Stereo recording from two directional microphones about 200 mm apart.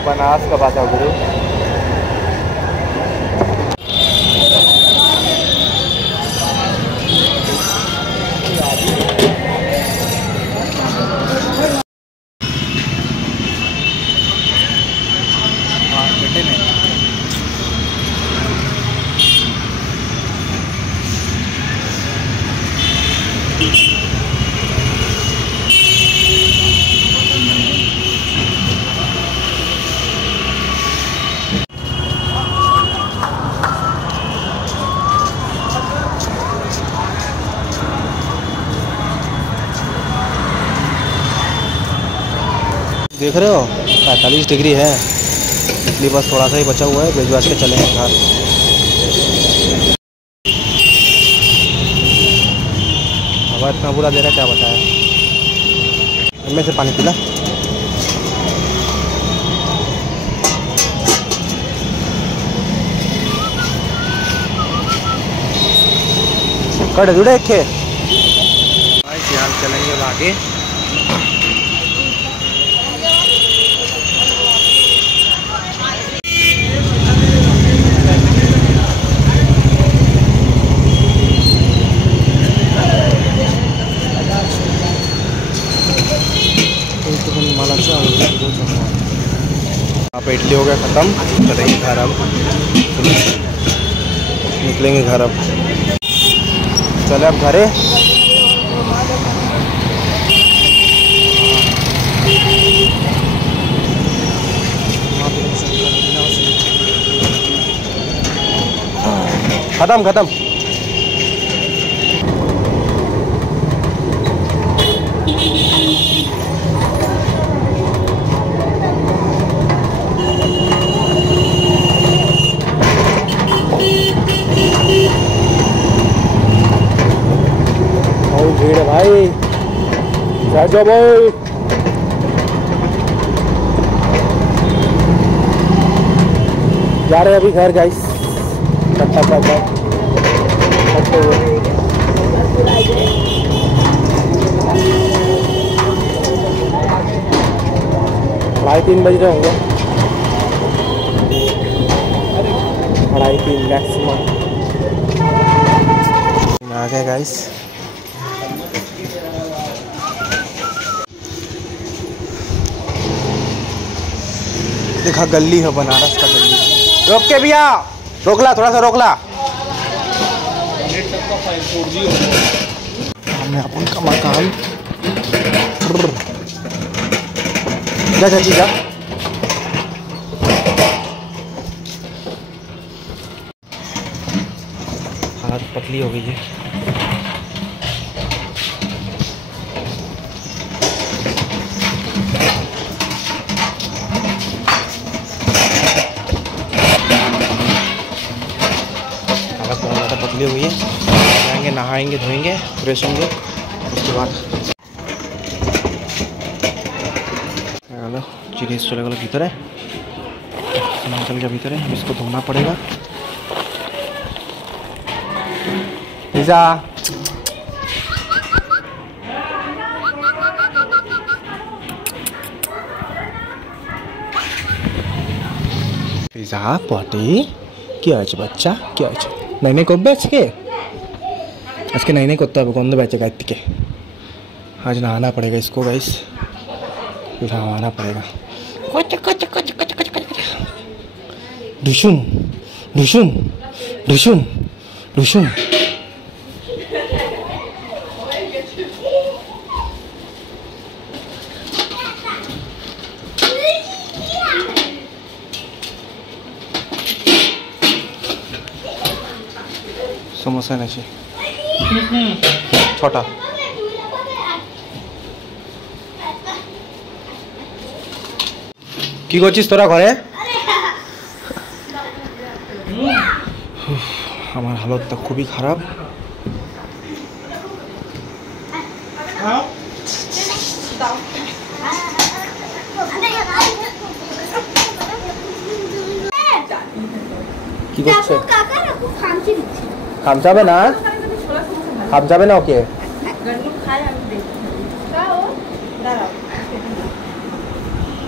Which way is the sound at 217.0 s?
25° right (ahead or behind).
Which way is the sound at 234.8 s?
25° right (ahead or behind).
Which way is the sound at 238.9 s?
25° right (ahead or behind).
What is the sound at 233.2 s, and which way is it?
Speech, 25° right (ahead or behind).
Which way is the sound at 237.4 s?
30° right (ahead or behind).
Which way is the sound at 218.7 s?
20° right (ahead or behind).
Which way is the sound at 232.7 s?
35° right (ahead or behind).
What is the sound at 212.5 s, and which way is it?
Speech, 5° right (ahead or behind).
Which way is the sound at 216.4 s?
15° right (ahead or behind).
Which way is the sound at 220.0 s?
25° right (ahead or behind).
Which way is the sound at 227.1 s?
30° right (ahead or behind).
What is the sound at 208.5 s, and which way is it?
Speech, 10° right (ahead or behind).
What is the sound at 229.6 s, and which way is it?
Speech, 40° right (ahead or behind).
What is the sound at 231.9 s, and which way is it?
Speech, 55° right (ahead or behind).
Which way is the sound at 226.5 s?
25° right (ahead or behind).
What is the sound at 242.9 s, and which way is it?
Speech, 40° right (ahead or behind).